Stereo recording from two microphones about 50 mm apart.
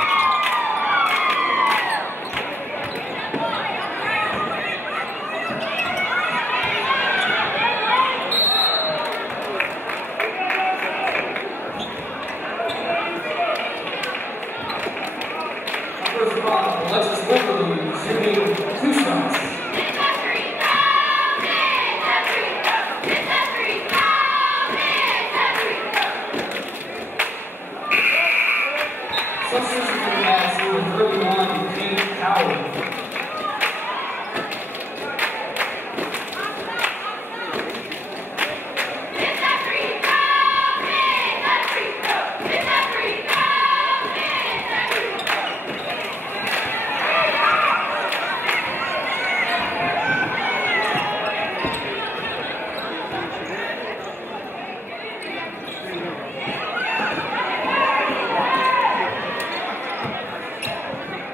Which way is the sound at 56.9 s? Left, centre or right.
Right.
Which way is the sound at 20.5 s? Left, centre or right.
Right.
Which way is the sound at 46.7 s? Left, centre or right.
Left.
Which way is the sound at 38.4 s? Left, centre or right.
Right.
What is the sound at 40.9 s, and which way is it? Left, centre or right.
Battle cry, right.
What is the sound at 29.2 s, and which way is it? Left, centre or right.
Music, right.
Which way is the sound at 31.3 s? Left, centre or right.
Right.